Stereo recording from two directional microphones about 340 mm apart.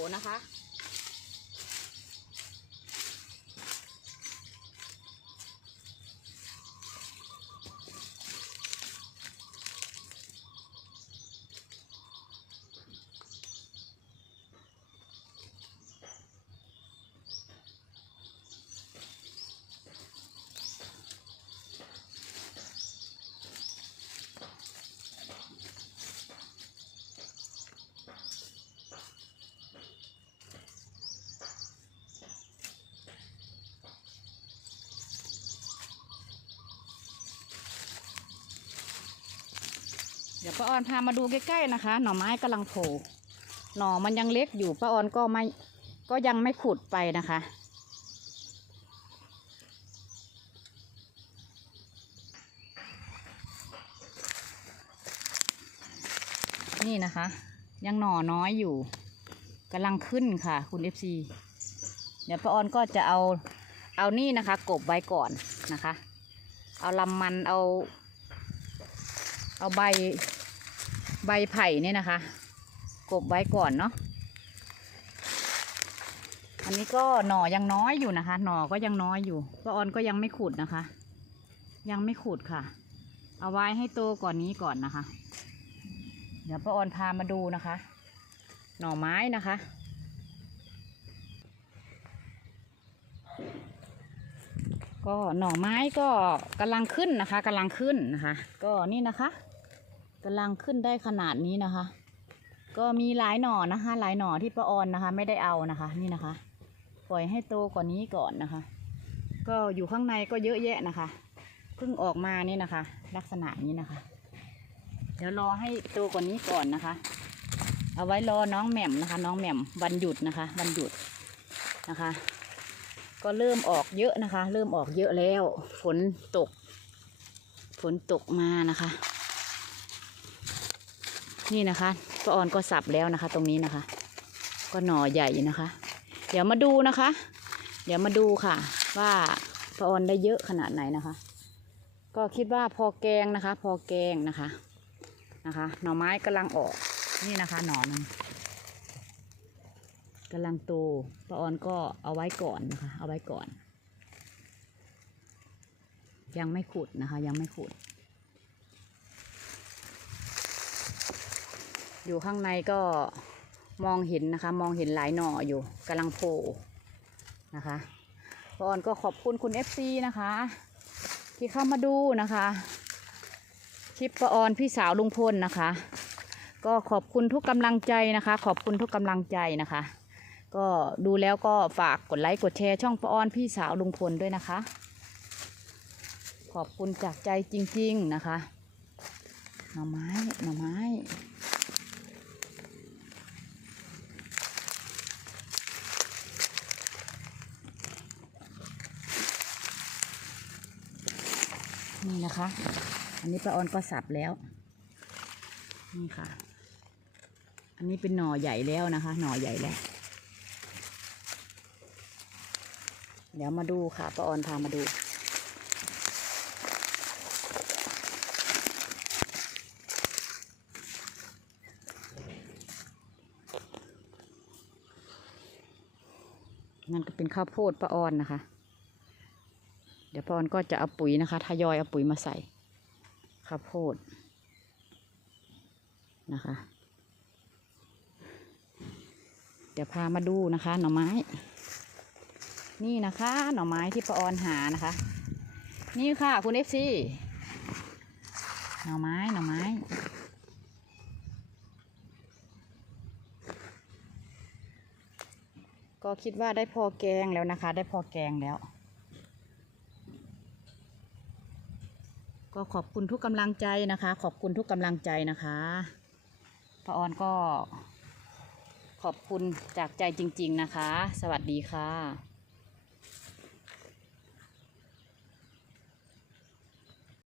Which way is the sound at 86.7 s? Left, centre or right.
Centre.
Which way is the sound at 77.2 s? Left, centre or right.
Centre.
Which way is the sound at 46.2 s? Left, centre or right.
Centre.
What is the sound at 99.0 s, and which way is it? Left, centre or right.
Speech, left.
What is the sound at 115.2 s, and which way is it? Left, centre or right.
Speech, centre.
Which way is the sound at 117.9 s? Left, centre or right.
Centre.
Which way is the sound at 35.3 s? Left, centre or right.
Left.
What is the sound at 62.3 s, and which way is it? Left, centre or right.
Speech, centre.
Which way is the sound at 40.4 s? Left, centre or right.
Left.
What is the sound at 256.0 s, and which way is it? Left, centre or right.
Speech, centre.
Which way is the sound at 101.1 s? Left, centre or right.
Centre.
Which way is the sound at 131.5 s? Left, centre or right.
Centre.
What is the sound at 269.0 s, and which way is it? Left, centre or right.
A woman's voice, centre.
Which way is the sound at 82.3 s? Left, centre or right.
Centre.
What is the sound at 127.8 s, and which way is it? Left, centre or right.
Speech, left.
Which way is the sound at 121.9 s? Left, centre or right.
Centre.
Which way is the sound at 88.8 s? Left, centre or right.
Centre.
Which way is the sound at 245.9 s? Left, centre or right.
Centre.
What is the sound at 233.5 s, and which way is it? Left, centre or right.
Speech, centre.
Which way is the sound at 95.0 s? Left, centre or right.
Centre.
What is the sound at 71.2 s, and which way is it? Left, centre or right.
Speech, centre.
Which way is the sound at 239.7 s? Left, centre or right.
Centre.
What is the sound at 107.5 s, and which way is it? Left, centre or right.
Speech, left.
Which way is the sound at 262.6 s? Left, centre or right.
Centre.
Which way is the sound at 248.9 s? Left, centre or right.
Centre.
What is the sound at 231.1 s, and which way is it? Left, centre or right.
Speech, centre.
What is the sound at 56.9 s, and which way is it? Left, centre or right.
Speech, centre.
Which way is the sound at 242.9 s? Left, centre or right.
Centre.